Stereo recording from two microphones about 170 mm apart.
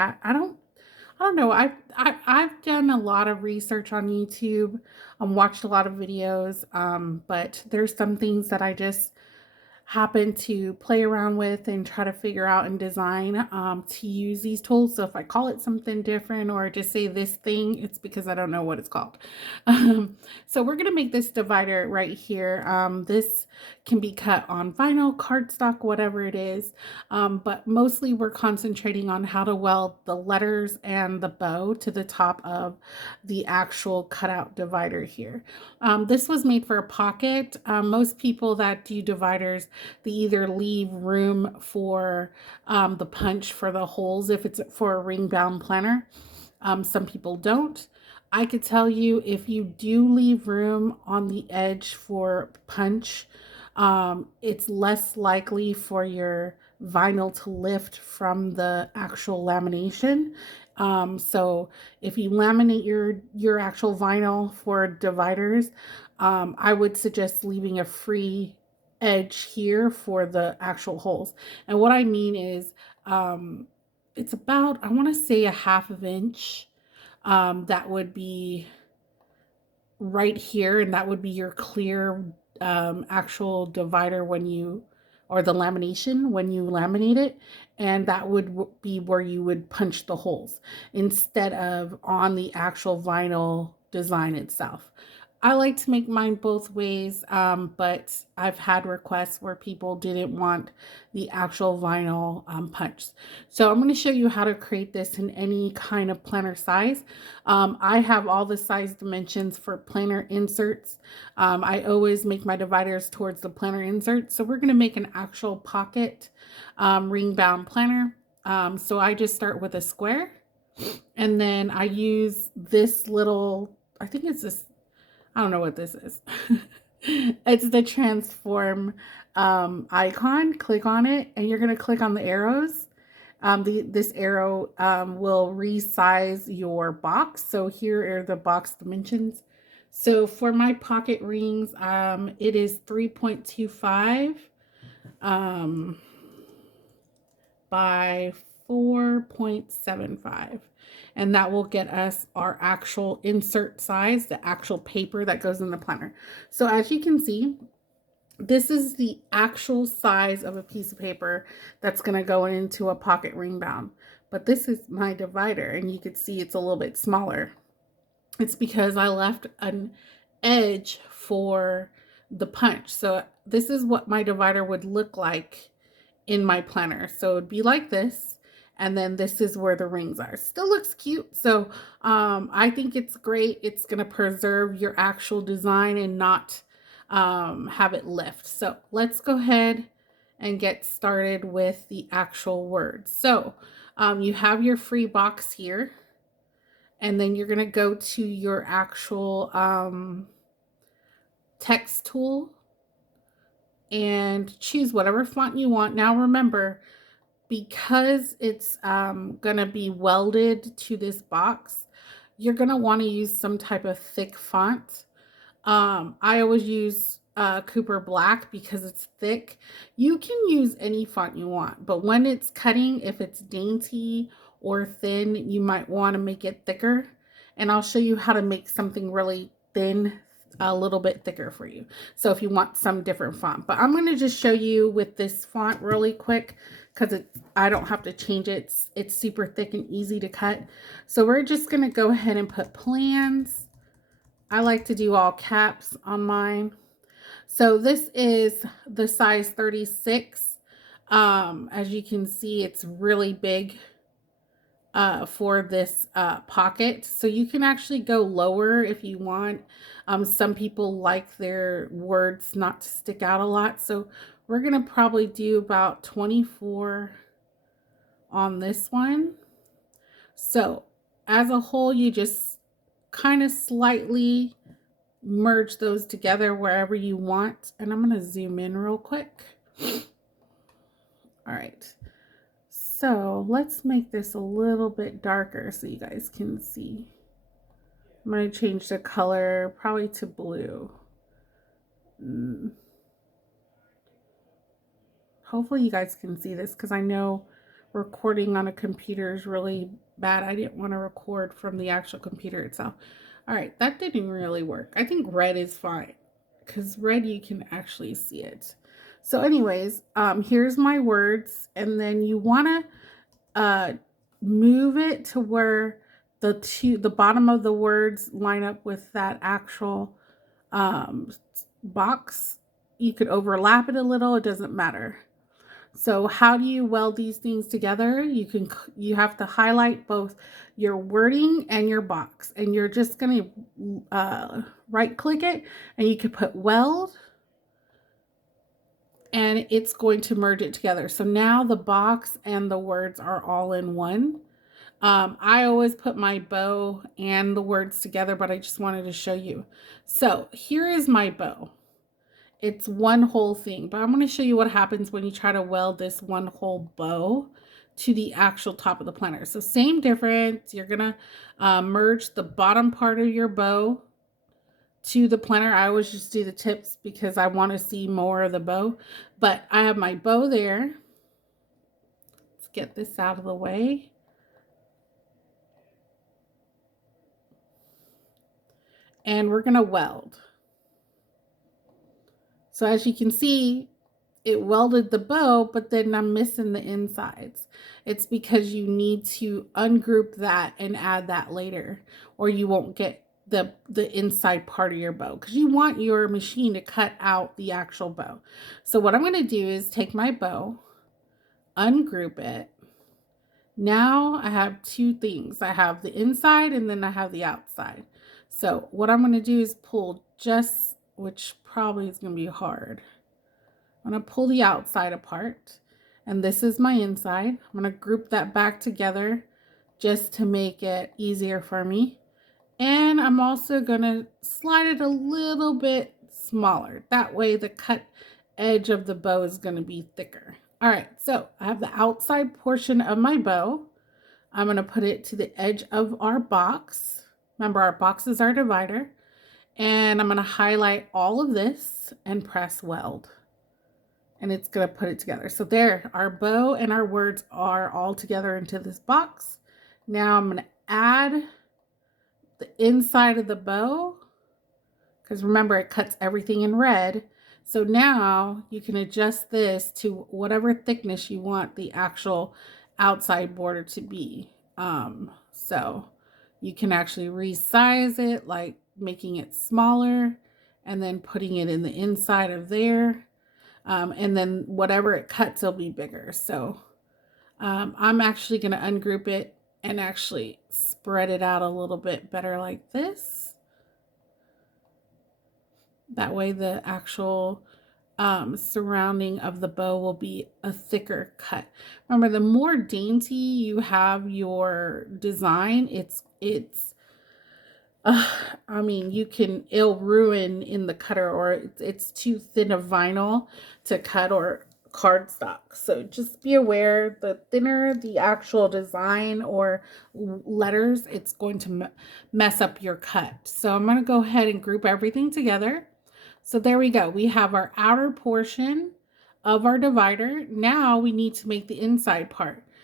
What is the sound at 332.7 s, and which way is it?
Speech, 20° right (ahead or behind).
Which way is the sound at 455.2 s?
25° right (ahead or behind).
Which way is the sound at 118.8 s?
30° right (ahead or behind).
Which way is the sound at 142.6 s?
40° right (ahead or behind).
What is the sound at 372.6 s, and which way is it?
Speech, 40° right (ahead or behind).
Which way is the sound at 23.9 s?
30° right (ahead or behind).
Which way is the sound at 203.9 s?
25° right (ahead or behind).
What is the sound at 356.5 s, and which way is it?
Speech, 35° right (ahead or behind).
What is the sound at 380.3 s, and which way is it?
Cough, 25° right (ahead or behind).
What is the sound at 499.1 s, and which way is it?
Speech, 25° right (ahead or behind).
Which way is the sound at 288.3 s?
15° right (ahead or behind).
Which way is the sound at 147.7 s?
40° right (ahead or behind).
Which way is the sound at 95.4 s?
35° right (ahead or behind).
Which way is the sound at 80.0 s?
30° right (ahead or behind).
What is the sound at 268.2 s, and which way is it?
Speech, 30° right (ahead or behind).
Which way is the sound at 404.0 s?
30° right (ahead or behind).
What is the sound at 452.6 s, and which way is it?
Speech, 25° right (ahead or behind).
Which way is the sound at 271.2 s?
30° right (ahead or behind).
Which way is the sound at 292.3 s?
15° right (ahead or behind).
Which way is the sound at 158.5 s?
30° right (ahead or behind).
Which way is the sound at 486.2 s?
30° right (ahead or behind).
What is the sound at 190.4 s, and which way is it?
Speech, 25° right (ahead or behind).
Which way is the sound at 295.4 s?
15° right (ahead or behind).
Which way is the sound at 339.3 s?
30° right (ahead or behind).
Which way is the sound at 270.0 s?
30° right (ahead or behind).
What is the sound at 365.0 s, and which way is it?
Speech, 35° right (ahead or behind).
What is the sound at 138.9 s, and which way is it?
Speech, 40° right (ahead or behind).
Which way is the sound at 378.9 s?
30° right (ahead or behind).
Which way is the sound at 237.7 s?
20° right (ahead or behind).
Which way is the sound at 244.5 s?
20° right (ahead or behind).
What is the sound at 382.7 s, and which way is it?
Speech, 25° right (ahead or behind).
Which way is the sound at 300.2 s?
25° right (ahead or behind).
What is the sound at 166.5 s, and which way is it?
A woman's voice, 20° right (ahead or behind).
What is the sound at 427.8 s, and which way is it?
Speech, 25° right (ahead or behind).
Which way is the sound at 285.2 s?
15° right (ahead or behind).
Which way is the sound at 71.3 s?
30° right (ahead or behind).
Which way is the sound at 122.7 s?
25° right (ahead or behind).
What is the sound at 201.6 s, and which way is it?
Speech, 30° right (ahead or behind).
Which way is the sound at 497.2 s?
30° right (ahead or behind).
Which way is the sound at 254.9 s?
30° right (ahead or behind).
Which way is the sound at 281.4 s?
20° right (ahead or behind).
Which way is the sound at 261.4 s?
25° right (ahead or behind).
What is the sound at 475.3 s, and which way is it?
Speech, 25° right (ahead or behind).